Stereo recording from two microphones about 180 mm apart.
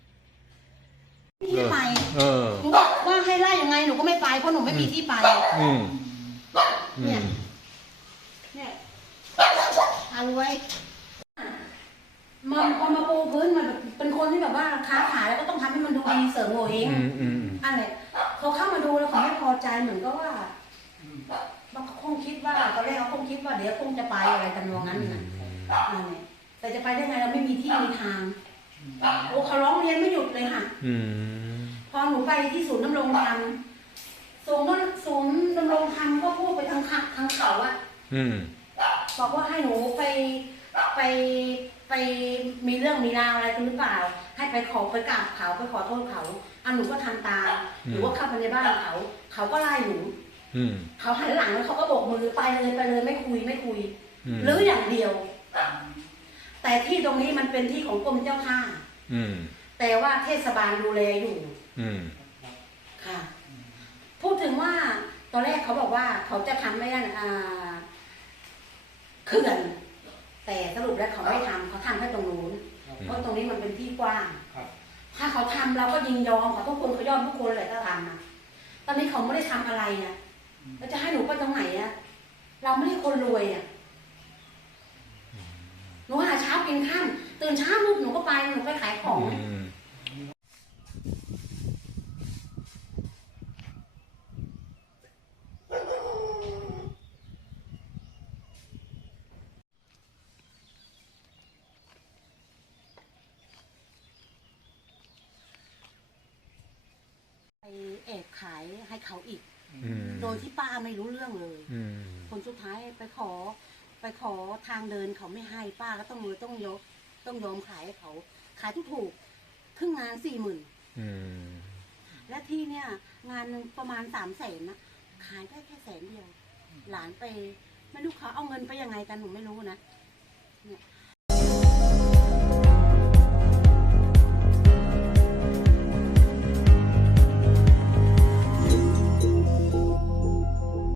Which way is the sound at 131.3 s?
Centre (ahead or behind).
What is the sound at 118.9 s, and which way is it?
A woman's voice, 20° right (ahead or behind).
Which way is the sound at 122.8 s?
10° right (ahead or behind).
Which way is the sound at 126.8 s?
10° right (ahead or behind).